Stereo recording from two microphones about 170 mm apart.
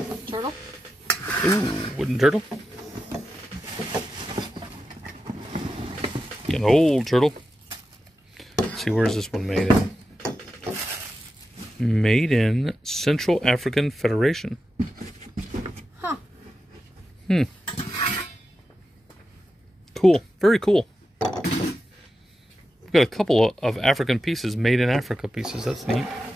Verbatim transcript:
Turtle? Ooh, wooden turtle. An old turtle. Let's see, where's this one made in? Made in Central African Federation. Huh. Hmm. Cool. Very cool. We've got a couple of African pieces, made in Africa pieces. That's neat.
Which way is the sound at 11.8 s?
5° left (ahead or behind).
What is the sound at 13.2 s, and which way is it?
Speech, centre (ahead or behind).